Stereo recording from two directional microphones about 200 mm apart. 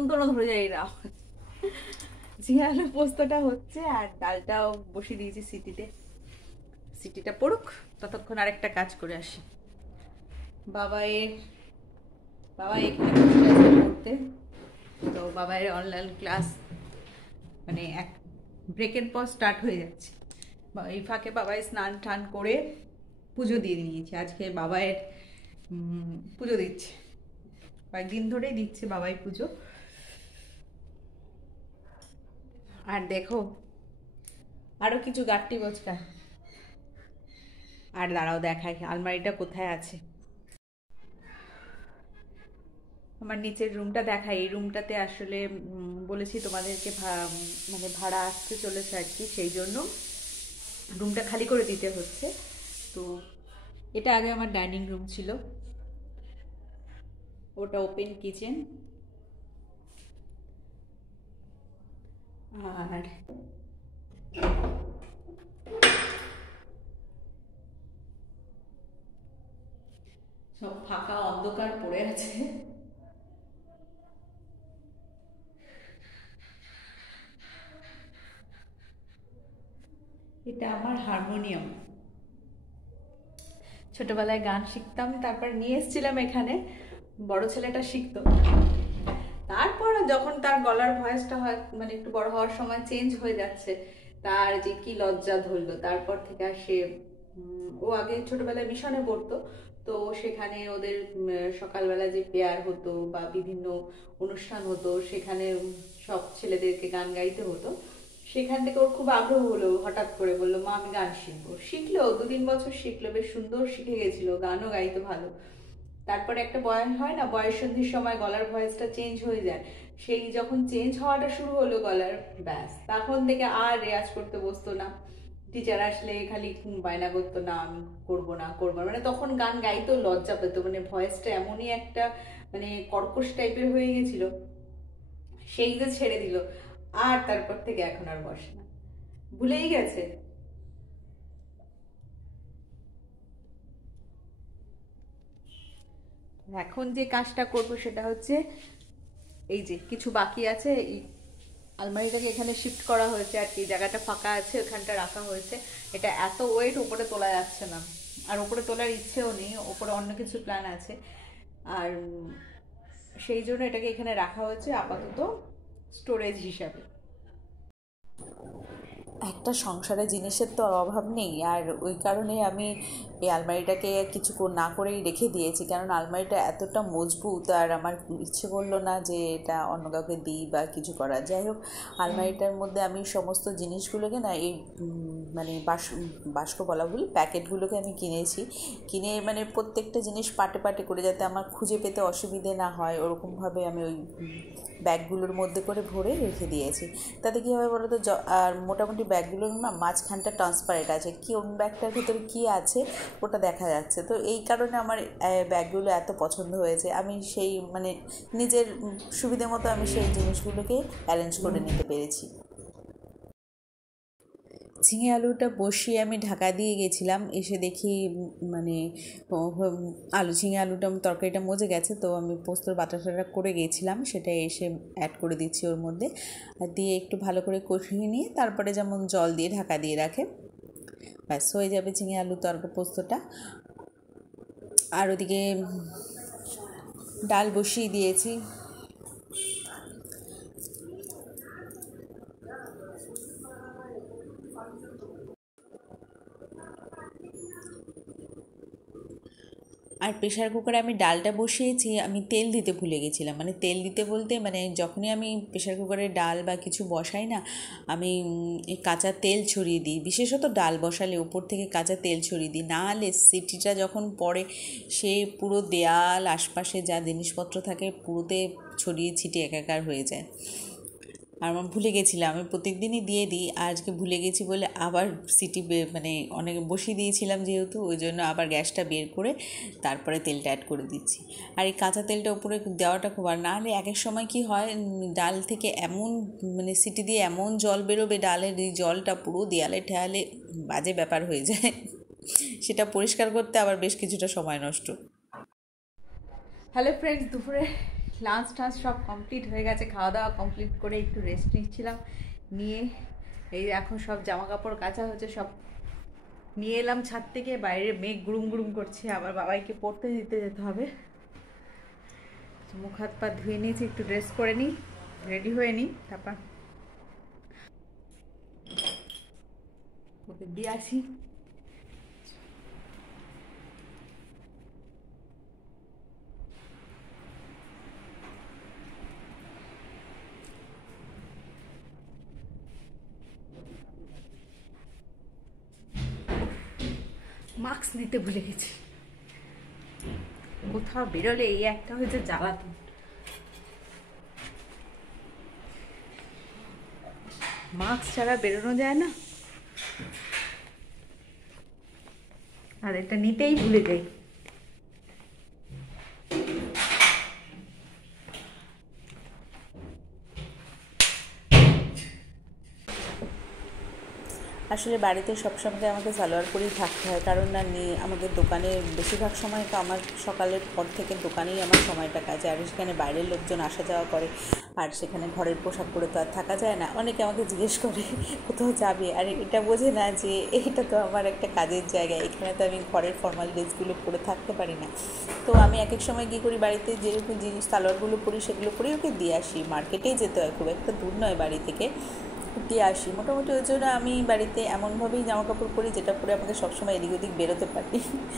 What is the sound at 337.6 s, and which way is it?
A woman's voice, 10° left (ahead or behind).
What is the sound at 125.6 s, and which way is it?
A woman's voice, 10° left (ahead or behind).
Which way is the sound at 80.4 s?
40° left (ahead or behind).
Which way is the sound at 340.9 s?
15° left (ahead or behind).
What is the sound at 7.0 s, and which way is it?
A woman's voice, centre (ahead or behind).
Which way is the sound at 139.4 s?
10° left (ahead or behind).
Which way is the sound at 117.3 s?
5° left (ahead or behind).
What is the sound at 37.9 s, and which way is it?
Speech, centre (ahead or behind).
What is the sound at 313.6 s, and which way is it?
A woman's voice, 10° left (ahead or behind).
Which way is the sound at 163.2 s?
10° left (ahead or behind).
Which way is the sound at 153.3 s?
5° left (ahead or behind).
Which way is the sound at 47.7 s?
Centre (ahead or behind).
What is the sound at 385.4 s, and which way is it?
A woman's voice, centre (ahead or behind).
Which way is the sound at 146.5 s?
5° right (ahead or behind).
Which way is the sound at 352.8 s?
10° left (ahead or behind).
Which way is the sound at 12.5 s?
25° right (ahead or behind).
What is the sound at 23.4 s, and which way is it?
Speech, centre (ahead or behind).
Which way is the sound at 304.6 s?
10° right (ahead or behind).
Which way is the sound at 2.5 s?
20° left (ahead or behind).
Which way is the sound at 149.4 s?
5° right (ahead or behind).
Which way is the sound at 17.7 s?
Centre (ahead or behind).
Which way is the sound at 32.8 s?
5° right (ahead or behind).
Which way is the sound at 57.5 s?
30° left (ahead or behind).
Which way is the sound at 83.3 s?
5° left (ahead or behind).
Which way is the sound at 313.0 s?
Centre (ahead or behind).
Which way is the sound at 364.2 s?
Centre (ahead or behind).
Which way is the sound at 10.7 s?
25° right (ahead or behind).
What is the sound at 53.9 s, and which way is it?
A woman's voice, 25° left (ahead or behind).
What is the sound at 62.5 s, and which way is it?
A woman's voice, 30° left (ahead or behind).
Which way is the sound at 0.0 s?
10° left (ahead or behind).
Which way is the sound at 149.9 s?
10° left (ahead or behind).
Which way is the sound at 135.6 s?
10° left (ahead or behind).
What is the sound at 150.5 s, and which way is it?
A woman's voice, 15° right (ahead or behind).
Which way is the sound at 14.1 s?
20° right (ahead or behind).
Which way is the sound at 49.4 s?
10° left (ahead or behind).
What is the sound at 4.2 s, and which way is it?
A woman's voice, 10° left (ahead or behind).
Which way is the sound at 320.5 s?
10° right (ahead or behind).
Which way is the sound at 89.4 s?
Centre (ahead or behind).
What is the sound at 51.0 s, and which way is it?
Speech, 10° left (ahead or behind).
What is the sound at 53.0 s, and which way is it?
Speech, 10° left (ahead or behind).